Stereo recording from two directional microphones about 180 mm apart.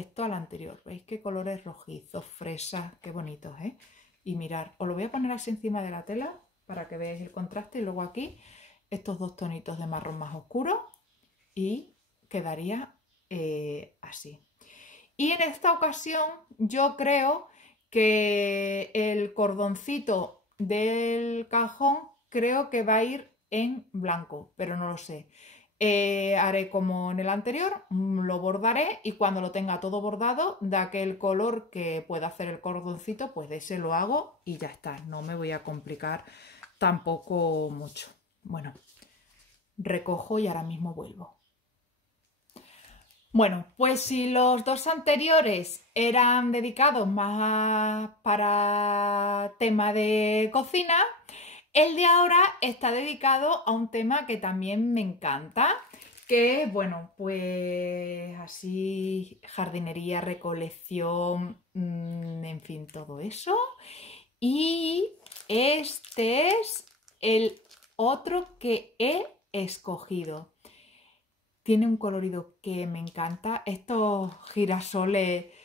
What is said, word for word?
Esto al anterior, ¿veis qué colores rojizos, fresas, qué bonitos, ¿eh? Y mirar, os lo voy a poner así encima de la tela para que veáis el contraste y luego aquí estos dos tonitos de marrón más oscuro y quedaría eh, así. Y en esta ocasión yo creo que el cordoncito del cajón creo que va a ir en blanco, pero no lo sé. Eh, haré como en el anterior, lo bordaré y cuando lo tenga todo bordado, de aquel color que pueda hacer el cordoncito, pues de ese lo hago y ya está. No me voy a complicar tampoco mucho. Bueno, recojo y ahora mismo vuelvo. Bueno, pues si los dos anteriores eran dedicados más para tema de cocina, el de ahora está dedicado a un tema que también me encanta, que bueno, pues así jardinería, recolección, mmm, en fin, todo eso. Y este es el otro que he escogido. Tiene un colorido que me encanta, estos girasoles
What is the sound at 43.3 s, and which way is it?
Speech, 35° left (ahead or behind).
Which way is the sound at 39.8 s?
45° left (ahead or behind).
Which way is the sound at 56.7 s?
50° left (ahead or behind).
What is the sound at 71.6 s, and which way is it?
Speech, 35° left (ahead or behind).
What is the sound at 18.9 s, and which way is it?
Speech, 45° left (ahead or behind).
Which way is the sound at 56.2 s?
50° left (ahead or behind).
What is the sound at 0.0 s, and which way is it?
Speech, 35° left (ahead or behind).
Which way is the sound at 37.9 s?
65° left (ahead or behind).